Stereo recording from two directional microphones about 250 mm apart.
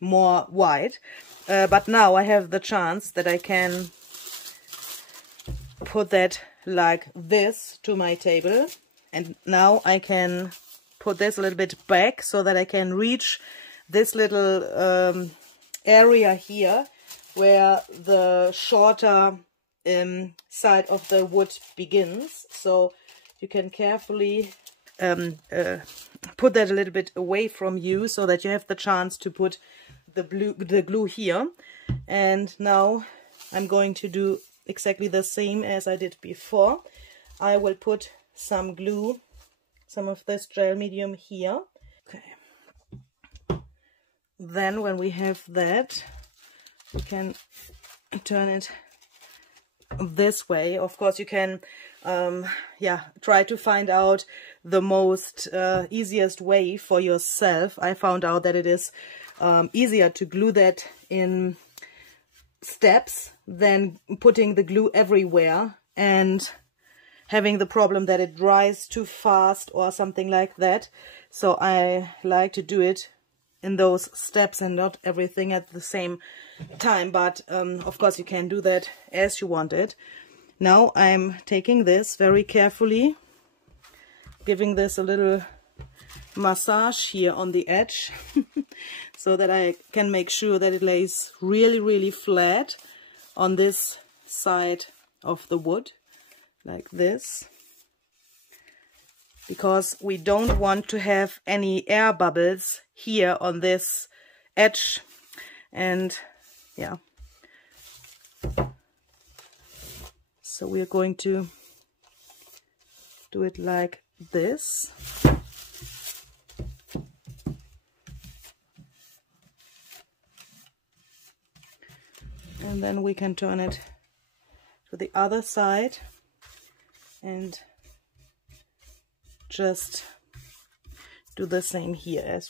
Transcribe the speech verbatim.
more white. Uh, but now I have the chance that I can put that like this to my table. And now I can put this a little bit back so that I can reach this little um, area here where the shorter um, side of the wood begins. So you can carefully um, uh, put that a little bit away from you so that you have the chance to put the blue, the glue here. And now I'm going to do exactly the same as I did before. I will put some glue, some of this gel medium here. Okay. Then when we have that, you can turn it this way. Of course, you can um, yeah, try to find out the most uh, easiest way for yourself. I found out that it is um, easier to glue that in steps than putting the glue everywhere and having the problem that it dries too fast or something like that. So I like to do it in those steps and not everything at the same time. But um, of course you can do that as you want it. Now I'm taking this very carefully, giving this a little massage here on the edge so that I can make sure that it lays really, really flat on this side of the wood, like this. Because we don't want to have any air bubbles here on this edge. And yeah, so we're going to do it like this. And then we can turn it to the other side and just do the same here as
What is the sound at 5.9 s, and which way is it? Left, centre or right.
Speech, centre.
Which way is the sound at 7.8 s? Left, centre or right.
Left.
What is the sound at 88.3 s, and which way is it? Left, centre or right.
Speech, left.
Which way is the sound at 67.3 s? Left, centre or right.
Centre.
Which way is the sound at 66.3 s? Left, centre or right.
Centre.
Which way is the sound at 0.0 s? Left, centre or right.
Left.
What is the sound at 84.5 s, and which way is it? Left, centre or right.
Speech, right.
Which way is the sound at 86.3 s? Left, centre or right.
Centre.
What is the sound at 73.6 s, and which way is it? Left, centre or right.
Speech, centre.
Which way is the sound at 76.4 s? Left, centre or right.
Right.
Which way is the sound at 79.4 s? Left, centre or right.
Centre.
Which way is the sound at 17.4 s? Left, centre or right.
Left.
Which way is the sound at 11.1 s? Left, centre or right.
Centre.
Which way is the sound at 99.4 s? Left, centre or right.
Centre.